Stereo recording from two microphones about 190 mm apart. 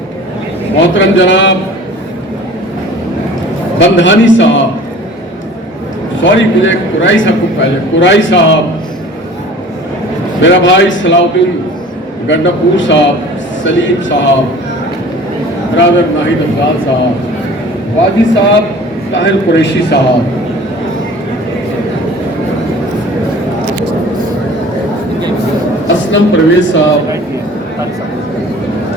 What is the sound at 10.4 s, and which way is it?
A man's voice, 75° left (ahead or behind).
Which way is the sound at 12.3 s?
75° left (ahead or behind).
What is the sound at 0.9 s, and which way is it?
A man's voice, 75° left (ahead or behind).